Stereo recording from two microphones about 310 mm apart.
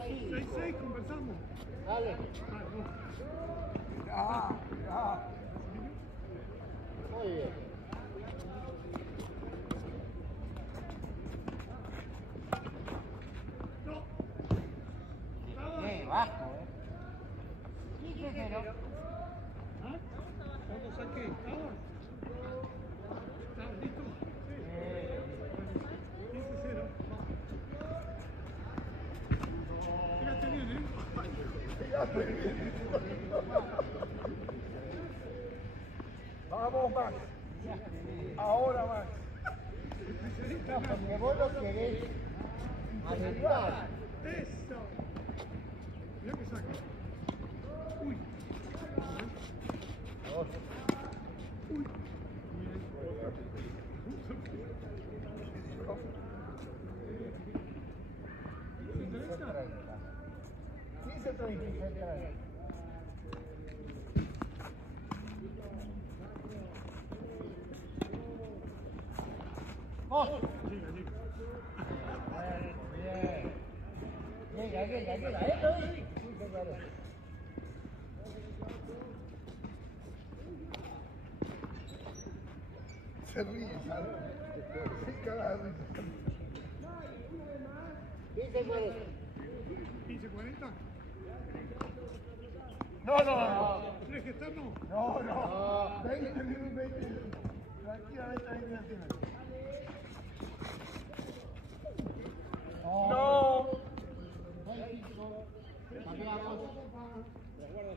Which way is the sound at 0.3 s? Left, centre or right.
Centre.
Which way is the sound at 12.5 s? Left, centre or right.
Centre.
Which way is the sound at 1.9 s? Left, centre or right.
Centre.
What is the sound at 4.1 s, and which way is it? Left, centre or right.
Speech, centre.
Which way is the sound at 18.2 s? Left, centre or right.
Centre.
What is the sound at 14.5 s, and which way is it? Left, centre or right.
Basketball bounce, centre.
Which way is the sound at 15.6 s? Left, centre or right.
Centre.